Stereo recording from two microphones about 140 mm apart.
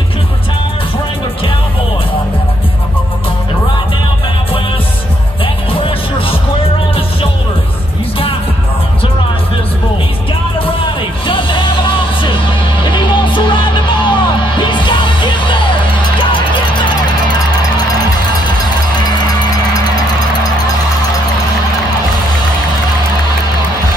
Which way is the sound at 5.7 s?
40° left (ahead or behind).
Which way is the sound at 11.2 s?
35° left (ahead or behind).